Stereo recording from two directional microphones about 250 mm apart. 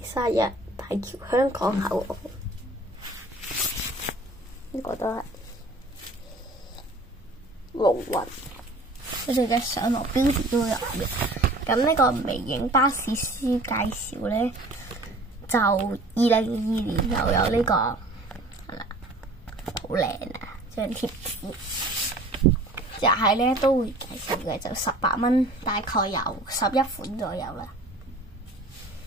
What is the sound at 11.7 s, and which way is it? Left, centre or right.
Speech, centre.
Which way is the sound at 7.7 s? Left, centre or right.
Centre.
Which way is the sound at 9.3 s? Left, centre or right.
Centre.